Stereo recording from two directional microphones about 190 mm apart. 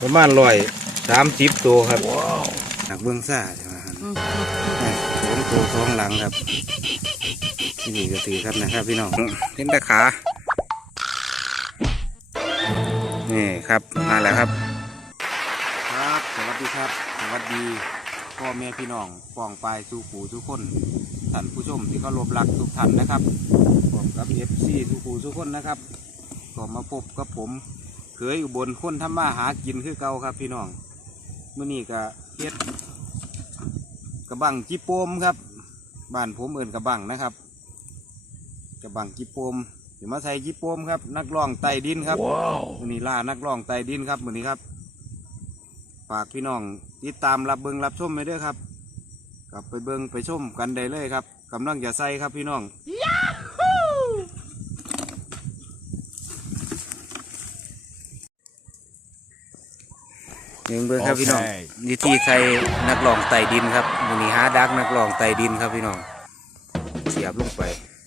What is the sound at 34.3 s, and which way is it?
Speech, 15° right (ahead or behind).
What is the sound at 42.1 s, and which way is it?
Speech, centre (ahead or behind).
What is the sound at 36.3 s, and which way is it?
Speech, 20° right (ahead or behind).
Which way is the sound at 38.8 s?
15° right (ahead or behind).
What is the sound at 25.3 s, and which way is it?
Speech, 10° right (ahead or behind).